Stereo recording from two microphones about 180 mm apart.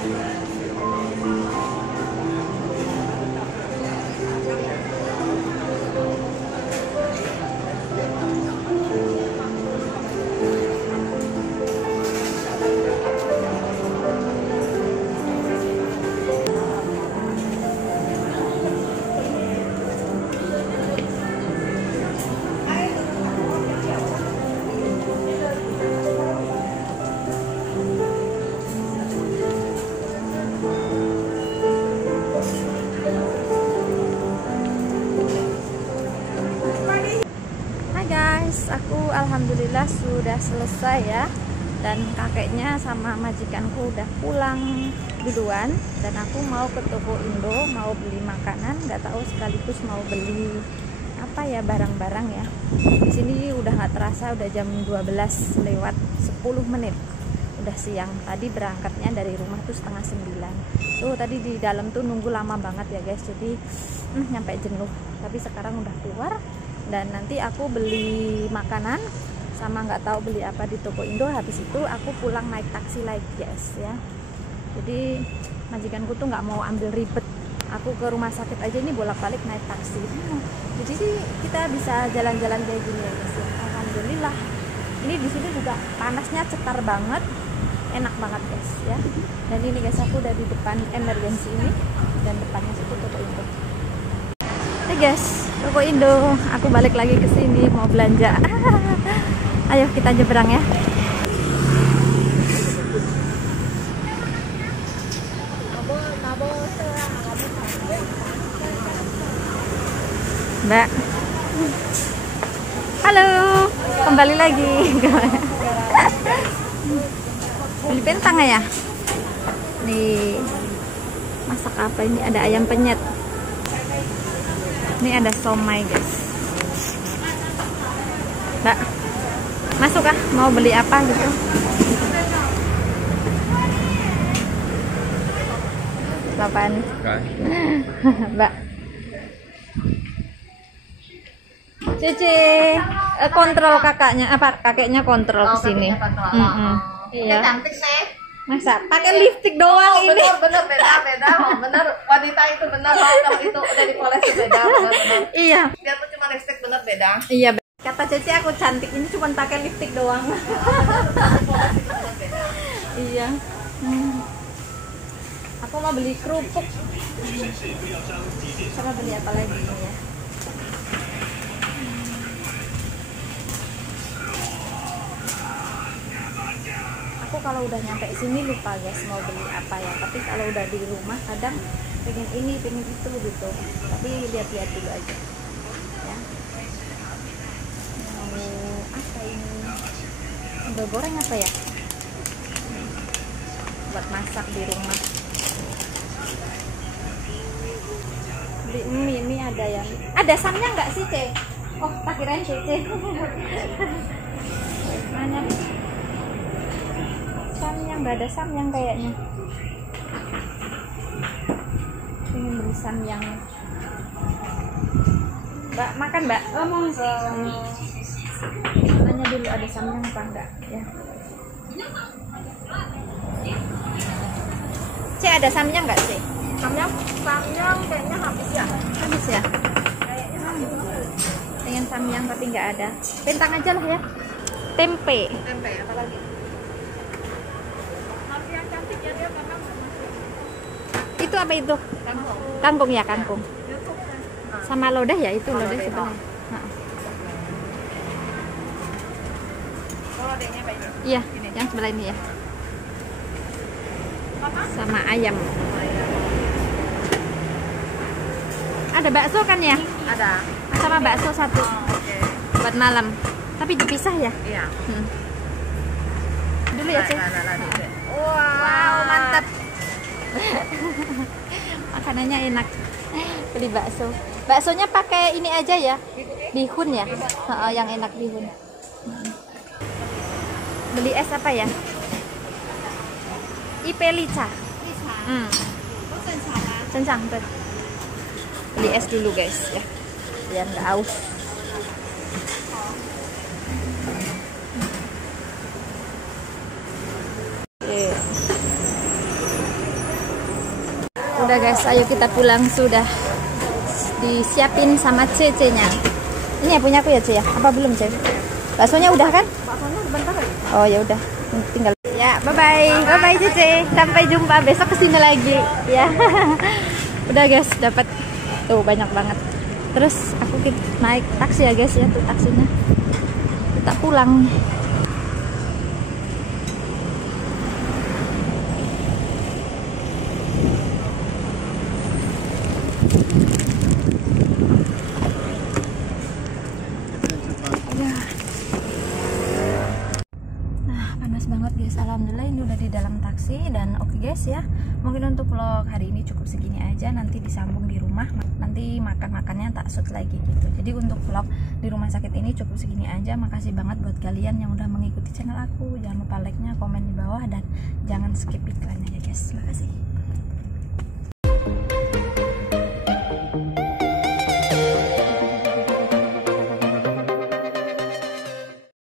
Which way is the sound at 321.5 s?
25° right (ahead or behind).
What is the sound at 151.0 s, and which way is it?
A woman's voice, 20° right (ahead or behind).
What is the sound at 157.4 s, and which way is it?
A woman's voice, 5° right (ahead or behind).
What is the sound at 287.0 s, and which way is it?
Speech, 10° right (ahead or behind).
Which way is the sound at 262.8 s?
5° right (ahead or behind).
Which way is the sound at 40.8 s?
10° right (ahead or behind).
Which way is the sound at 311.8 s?
20° right (ahead or behind).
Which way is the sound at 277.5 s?
15° right (ahead or behind).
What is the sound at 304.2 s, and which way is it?
Speech, 20° right (ahead or behind).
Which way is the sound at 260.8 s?
10° right (ahead or behind).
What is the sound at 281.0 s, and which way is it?
Speech, 10° right (ahead or behind).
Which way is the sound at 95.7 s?
Centre (ahead or behind).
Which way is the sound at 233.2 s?
15° right (ahead or behind).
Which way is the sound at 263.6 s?
5° left (ahead or behind).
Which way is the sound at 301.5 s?
20° right (ahead or behind).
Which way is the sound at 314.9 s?
25° right (ahead or behind).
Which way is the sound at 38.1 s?
10° right (ahead or behind).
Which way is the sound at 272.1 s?
20° right (ahead or behind).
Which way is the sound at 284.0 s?
Centre (ahead or behind).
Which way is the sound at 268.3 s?
15° left (ahead or behind).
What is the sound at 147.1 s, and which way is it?
A woman's voice, 20° right (ahead or behind).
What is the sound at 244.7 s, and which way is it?
A woman's voice, 10° right (ahead or behind).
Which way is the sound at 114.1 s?
5° right (ahead or behind).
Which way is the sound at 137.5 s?
10° right (ahead or behind).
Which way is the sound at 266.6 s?
10° right (ahead or behind).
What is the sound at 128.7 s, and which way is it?
Speech, 10° right (ahead or behind).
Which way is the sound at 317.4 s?
25° right (ahead or behind).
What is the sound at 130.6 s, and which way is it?
Speech, centre (ahead or behind).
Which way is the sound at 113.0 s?
5° right (ahead or behind).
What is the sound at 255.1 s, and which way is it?
Speech, 5° right (ahead or behind).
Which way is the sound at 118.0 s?
5° left (ahead or behind).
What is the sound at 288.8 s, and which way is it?
Speech, 35° right (ahead or behind).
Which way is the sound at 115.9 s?
Centre (ahead or behind).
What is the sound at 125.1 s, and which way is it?
Speech, 10° right (ahead or behind).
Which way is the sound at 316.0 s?
5° right (ahead or behind).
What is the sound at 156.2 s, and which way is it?
A woman's voice, 40° right (ahead or behind).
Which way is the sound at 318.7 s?
25° right (ahead or behind).